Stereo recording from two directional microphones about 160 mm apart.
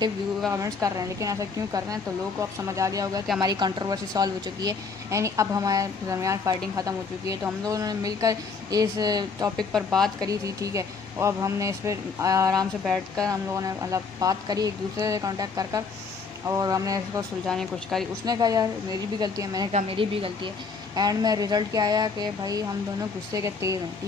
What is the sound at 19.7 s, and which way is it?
Speech, 40° right (ahead or behind).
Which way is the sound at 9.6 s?
5° left (ahead or behind).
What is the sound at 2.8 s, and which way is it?
Speech, 20° right (ahead or behind).